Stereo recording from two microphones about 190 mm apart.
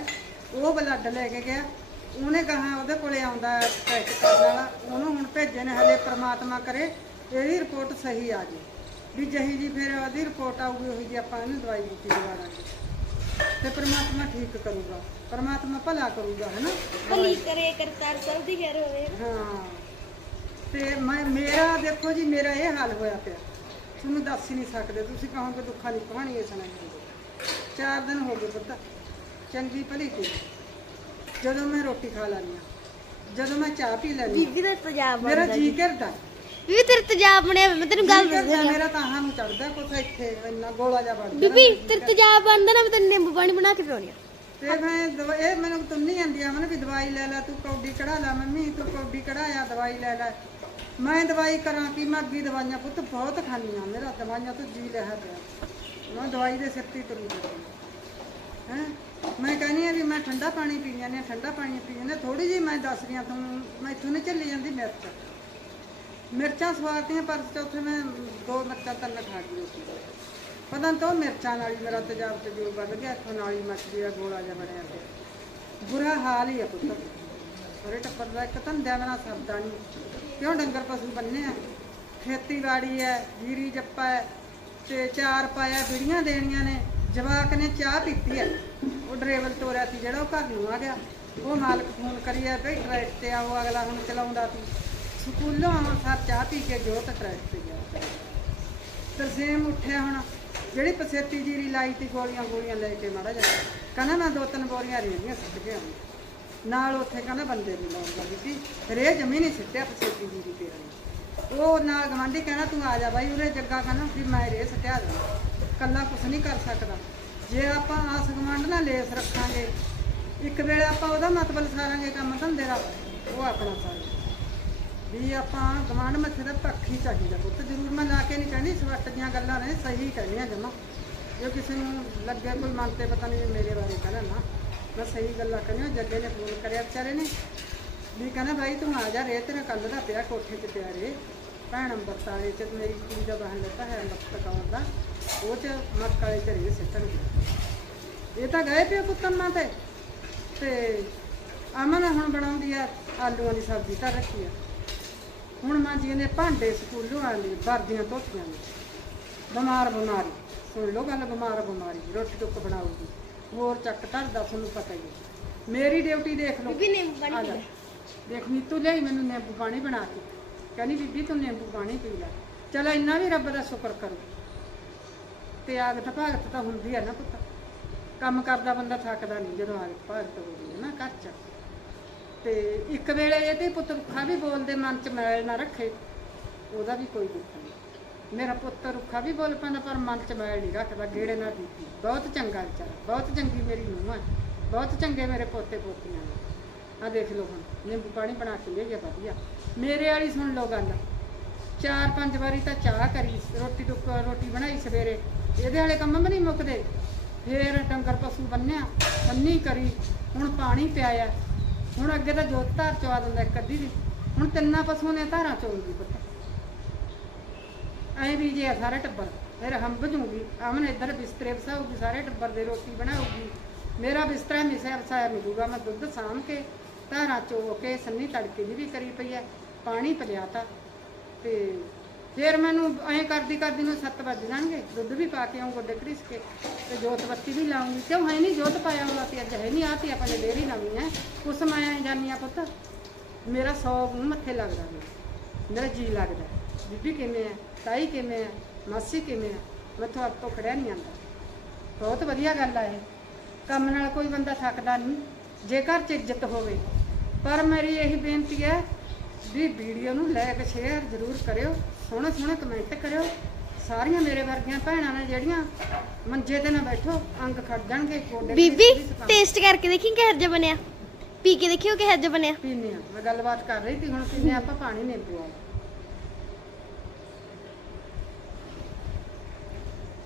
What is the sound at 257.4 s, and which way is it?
A woman's voice, 5° right (ahead or behind).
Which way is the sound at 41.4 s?
25° right (ahead or behind).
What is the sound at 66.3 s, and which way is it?
A man's voice, 5° right (ahead or behind).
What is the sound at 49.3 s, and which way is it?
A man's voice, 5° right (ahead or behind).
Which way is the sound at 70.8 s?
5° right (ahead or behind).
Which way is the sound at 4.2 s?
55° left (ahead or behind).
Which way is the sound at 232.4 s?
5° right (ahead or behind).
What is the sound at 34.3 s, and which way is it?
A woman's voice, 15° left (ahead or behind).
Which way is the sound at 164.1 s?
5° right (ahead or behind).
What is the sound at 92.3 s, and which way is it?
Speech, 5° right (ahead or behind).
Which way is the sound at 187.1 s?
Centre (ahead or behind).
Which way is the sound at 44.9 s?
5° right (ahead or behind).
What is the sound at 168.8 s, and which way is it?
A woman's voice, 5° right (ahead or behind).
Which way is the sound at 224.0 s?
5° right (ahead or behind).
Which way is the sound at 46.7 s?
5° right (ahead or behind).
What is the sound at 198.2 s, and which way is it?
Speech, centre (ahead or behind).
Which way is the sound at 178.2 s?
5° right (ahead or behind).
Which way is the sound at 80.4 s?
5° right (ahead or behind).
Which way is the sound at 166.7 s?
60° left (ahead or behind).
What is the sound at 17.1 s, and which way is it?
A woman's voice, 30° left (ahead or behind).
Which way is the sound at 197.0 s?
5° right (ahead or behind).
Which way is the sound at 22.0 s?
5° right (ahead or behind).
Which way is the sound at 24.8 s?
5° right (ahead or behind).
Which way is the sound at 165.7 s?
5° right (ahead or behind).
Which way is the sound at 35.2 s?
Centre (ahead or behind).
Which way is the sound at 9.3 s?
5° right (ahead or behind).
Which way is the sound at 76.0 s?
5° right (ahead or behind).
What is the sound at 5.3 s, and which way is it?
Speech, 5° right (ahead or behind).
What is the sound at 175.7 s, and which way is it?
A woman's voice, 5° right (ahead or behind).